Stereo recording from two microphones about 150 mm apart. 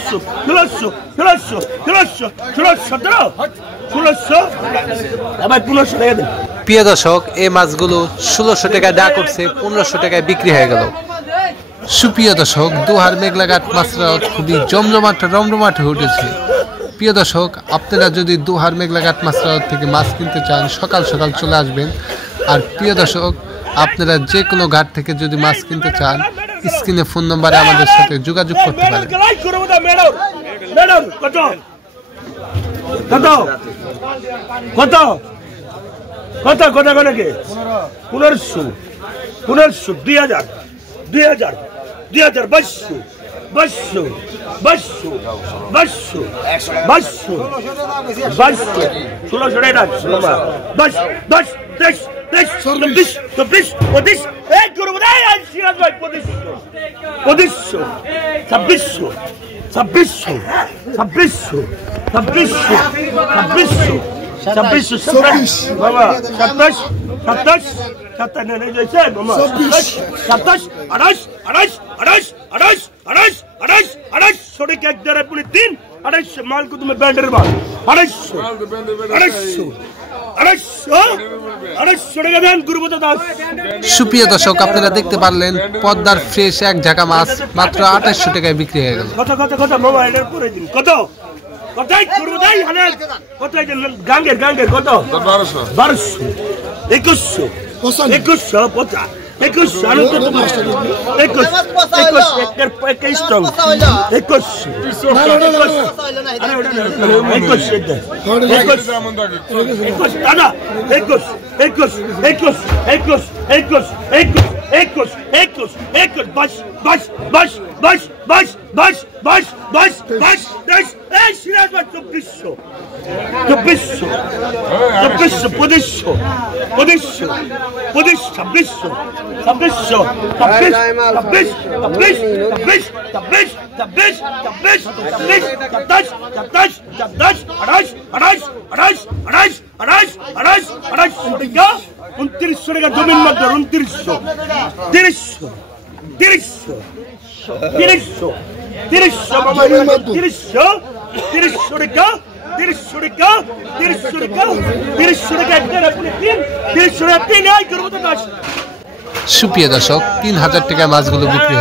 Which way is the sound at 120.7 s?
85° right.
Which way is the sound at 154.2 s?
45° right (ahead or behind).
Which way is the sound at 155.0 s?
30° right (ahead or behind).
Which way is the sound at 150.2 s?
20° right (ahead or behind).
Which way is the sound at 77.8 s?
50° right (ahead or behind).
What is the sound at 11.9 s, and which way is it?
Speech, centre (ahead or behind).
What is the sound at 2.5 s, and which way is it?
Speech, 30° right (ahead or behind).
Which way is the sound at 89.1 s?
35° right (ahead or behind).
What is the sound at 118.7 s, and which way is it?
A man's voice, 5° right (ahead or behind).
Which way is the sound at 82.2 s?
55° right (ahead or behind).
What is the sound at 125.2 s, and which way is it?
A man's voice, 40° right (ahead or behind).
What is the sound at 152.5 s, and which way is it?
Speech, 25° right (ahead or behind).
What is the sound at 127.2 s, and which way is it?
A man's voice, 35° right (ahead or behind).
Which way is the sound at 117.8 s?
10° left (ahead or behind).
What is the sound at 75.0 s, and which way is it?
A man's voice, 10° right (ahead or behind).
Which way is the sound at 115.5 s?
45° right (ahead or behind).